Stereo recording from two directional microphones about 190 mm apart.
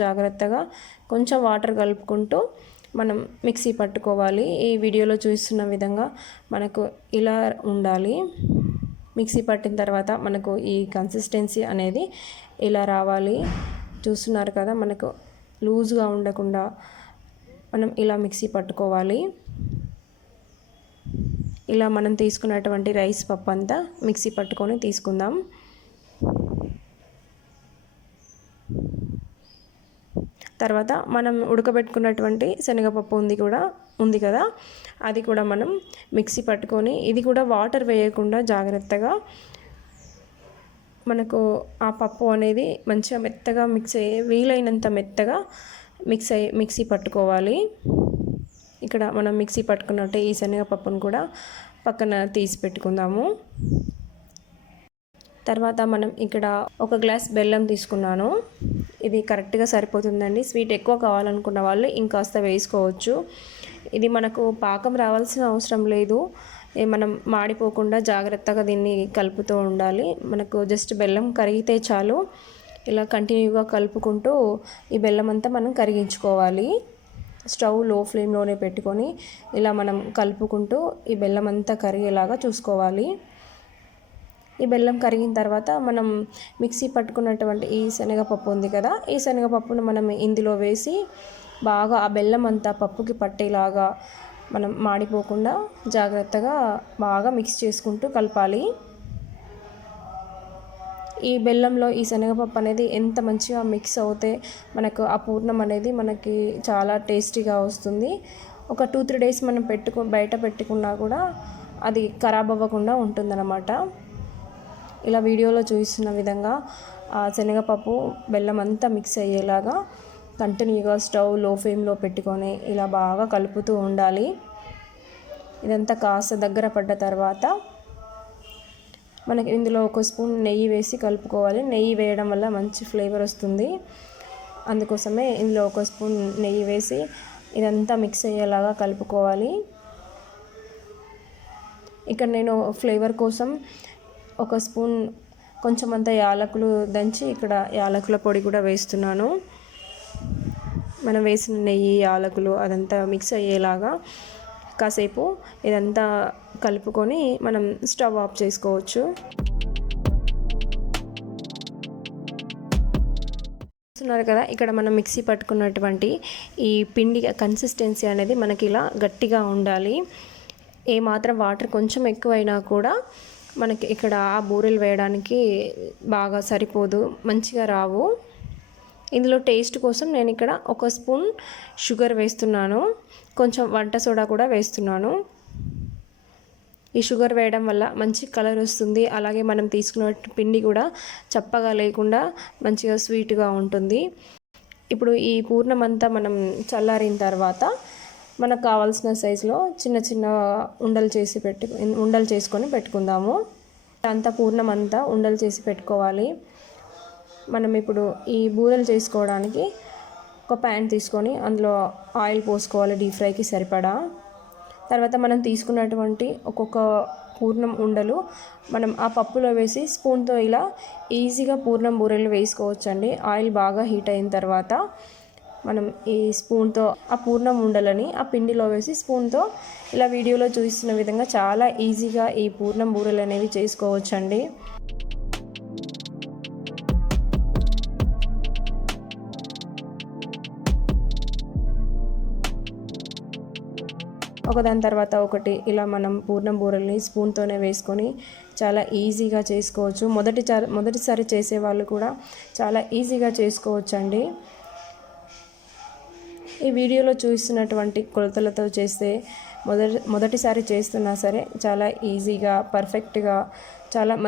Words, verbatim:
జాగ్రత్తగా కొంచెం వాటర్ కలుపుకుంటూ మనం మిక్సీ పట్టుకోవాలి. ఈ వీడియోలో చూస్తున్న విధంగా మనకు ఇలా ఉండాలి. మిక్సీ పట్టిన తర్వాత మనకు ఈ కన్సిస్టెన్సీ అనేది ఇలా రావాలి. చూస్తున్నారు కదా, మనకు లూజ్గా ఉండకుండా మనం ఇలా మిక్సీ పట్టుకోవాలి. ఇలా మనం తీసుకున్నటువంటి రైస్ పప్పు అంతా మిక్సీ పట్టుకొని తీసుకుందాం. తర్వాత మనం ఉడకబెట్టుకున్నటువంటి శనగపప్పు ఉంది కూడా ఉంది కదా, అది కూడా మనం మిక్సీ పట్టుకొని, ఇది కూడా వాటర్ వేయకుండా జాగ్రత్తగా మనకు ఆ పప్పు అనేది మంచిగా మెత్తగా మిక్స్ అయ్యే వీలైనంత మెత్తగా మిక్స్ అయ్యి మిక్సీ పట్టుకోవాలి. ఇక్కడ మనం మిక్సీ పట్టుకున్నట్టే ఈ శనగపప్పును కూడా పక్కన తీసి పెట్టుకుందాము. తర్వాత మనం ఇక్కడ ఒక గ్లాస్ బెల్లం తీసుకున్నాను. ఇది కరెక్ట్గా సరిపోతుందండి. స్వీట్ ఎక్కువ కావాలనుకున్న వాళ్ళు ఇంకాస్త వేసుకోవచ్చు. ఇది మనకు పాకం రావాల్సిన అవసరం లేదు. మనం మాడిపోకుండా జాగ్రత్తగా దీన్ని కలుపుతూ ఉండాలి. మనకు జస్ట్ బెల్లం కరిగితే చాలు. ఇలా కంటిన్యూగా కలుపుకుంటూ ఈ బెల్లం అంతా మనం కరిగించుకోవాలి. స్టవ్ లో ఫ్లేమ్లోనే పెట్టుకొని ఇలా మనం కలుపుకుంటూ ఈ బెల్లం అంతా కరిగేలాగా చూసుకోవాలి. ఈ బెల్లం కరిగిన తర్వాత మనం మిక్సీ పట్టుకున్నటువంటి ఈ శనగపప్పు ఉంది కదా, ఈ శనగపప్పును మనం ఇందులో వేసి బాగా ఆ బెల్లం అంతా పప్పుకి పట్టేలాగా మనం మాడిపోకుండా జాగ్రత్తగా బాగా మిక్స్ చేసుకుంటూ కలపాలి. ఈ బెల్లంలో ఈ శనగపప్పు అనేది ఎంత మంచిగా మిక్స్ అవుతే మనకు ఆ పూర్ణం అనేది మనకి చాలా టేస్టీగా వస్తుంది. ఒక టూ త్రీ డేస్ మనం పెట్టుకు బయట పెట్టుకున్నా కూడా అది ఖరాబ్ అవ్వకుండా ఉంటుందన్నమాట. ఇలా వీడియోలో చూస్తున్న విధంగా ఆ శనగపప్పు బెల్లం అంతా మిక్స్ అయ్యేలాగా కంటిన్యూగా స్టవ్ లో ఫ్లేమ్లో పెట్టుకొని ఇలా బాగా కలుపుతూ ఉండాలి. ఇదంతా కాస్త దగ్గర పడ్డ తర్వాత మనకి ఇందులో ఒక స్పూన్ నెయ్యి వేసి కలుపుకోవాలి. నెయ్యి వేయడం వల్ల మంచి ఫ్లేవర్ వస్తుంది. అందుకోసమే ఇందులో ఒక స్పూన్ నెయ్యి వేసి ఇదంతా మిక్స్ అయ్యేలాగా కలుపుకోవాలి. ఇక్కడ నేను ఫ్లేవర్ కోసం ఒక స్పూన్ కొంచెం అంత యాలకులు దంచి ఇక్కడ యాలకుల పొడి కూడా వేస్తున్నాను. మనం వేసిన నెయ్యి యాలకులు అదంతా మిక్స్ అయ్యేలాగా కాసేపు ఇదంతా కలుపుకొని మనం స్టవ్ ఆఫ్ చేసుకోవచ్చు. చూస్తున్నారు కదా, ఇక్కడ మనం మిక్సీ పట్టుకున్నటువంటి ఈ పిండి కన్సిస్టెన్సీ అనేది మనకి ఇలా గట్టిగా ఉండాలి. ఏమాత్రం వాటర్ కొంచెం ఎక్కువైనా కూడా మనకి ఇక్కడ ఆ బూరెలు వేయడానికి బాగా సరిపోదు, మంచిగా రావు. ఇందులో టేస్ట్ కోసం నేను ఇక్కడ ఒక స్పూన్ షుగర్ వేస్తున్నాను, కొంచెం వంట సోడా కూడా వేస్తున్నాను. ఈ షుగర్ వేయడం వల్ల మంచి కలర్ వస్తుంది. అలాగే మనం తీసుకున్న పిండి కూడా చప్పగా లేకుండా మంచిగా స్వీట్గా ఉంటుంది. ఇప్పుడు ఈ పూర్ణం అంతా మనం చల్లారిన తర్వాత మనకు కావాల్సిన సైజులో చిన్న చిన్న ఉండలు చేసి పెట్టు ఉండలు చేసుకొని పెట్టుకుందాము. అంతా పూర్ణం అంతా ఉండలు చేసి పెట్టుకోవాలి. మనం ఇప్పుడు ఈ బూరెలు చేసుకోవడానికి ఒక ప్యాన్ తీసుకొని అందులో ఆయిల్ పోసుకోవాలి డీప్ ఫ్రైకి సరిపడా. తర్వాత మనం తీసుకున్నటువంటి ఒక్కొక్క పూర్ణం ఉండలు మనం ఆ పప్పులో వేసి స్పూన్తో ఇలా ఈజీగా పూర్ణం బూరెలు వేసుకోవచ్చండి. ఆయిల్ బాగా హీట్ అయిన తర్వాత మనం ఈ స్పూన్తో ఆ పూర్ణం ఉండలని ఆ పిండిలో వేసి స్పూన్తో ఇలా వీడియోలో చూస్తున్న విధంగా చాలా ఈజీగా ఈ పూర్ణం బూరెలు అనేవి చేసుకోవచ్చండి. ఒకదాని తర్వాత ఒకటి ఇలా మనం పూర్ణం బూరెల్ని స్పూన్తోనే వేసుకొని చాలా ఈజీగా చేసుకోవచ్చు. మొదటి మొదటిసారి చేసేవాళ్ళు కూడా చాలా ఈజీగా చేసుకోవచ్చండి. ఈ వీడియోలో చూస్తున్నటువంటి కొలతలతో చేస్తే మొదటి మొదటిసారి చేస్తున్నా సరే చాలా ఈజీగా పర్ఫెక్ట్గా చాలా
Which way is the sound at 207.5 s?
20° left (ahead or behind).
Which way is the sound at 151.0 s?
35° left (ahead or behind).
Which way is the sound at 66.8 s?
35° left (ahead or behind).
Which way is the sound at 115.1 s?
20° left (ahead or behind).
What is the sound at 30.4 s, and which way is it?
Speech, 40° left (ahead or behind).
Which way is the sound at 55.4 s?
30° left (ahead or behind).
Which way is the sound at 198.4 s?
20° left (ahead or behind).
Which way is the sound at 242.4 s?
Centre (ahead or behind).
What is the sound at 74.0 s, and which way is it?
Speech, 10° left (ahead or behind).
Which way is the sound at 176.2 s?
30° left (ahead or behind).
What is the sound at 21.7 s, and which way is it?
Speech, 35° left (ahead or behind).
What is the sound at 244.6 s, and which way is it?
Speech, 20° left (ahead or behind).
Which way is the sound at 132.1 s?
15° left (ahead or behind).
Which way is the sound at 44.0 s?
35° left (ahead or behind).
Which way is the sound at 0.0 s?
25° left (ahead or behind).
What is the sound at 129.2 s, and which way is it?
A woman's voice, 15° left (ahead or behind).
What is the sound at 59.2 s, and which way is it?
A woman's voice, 35° left (ahead or behind).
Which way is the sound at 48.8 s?
30° left (ahead or behind).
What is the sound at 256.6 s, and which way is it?
Speech, 15° left (ahead or behind).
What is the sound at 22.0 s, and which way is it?
Speech, 35° left (ahead or behind).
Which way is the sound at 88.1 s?
20° left (ahead or behind).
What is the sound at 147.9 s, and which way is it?
Speech, 40° left (ahead or behind).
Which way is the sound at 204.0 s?
25° left (ahead or behind).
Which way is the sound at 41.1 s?
35° left (ahead or behind).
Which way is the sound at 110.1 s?
15° left (ahead or behind).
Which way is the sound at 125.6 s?
20° left (ahead or behind).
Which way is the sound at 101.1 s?
20° left (ahead or behind).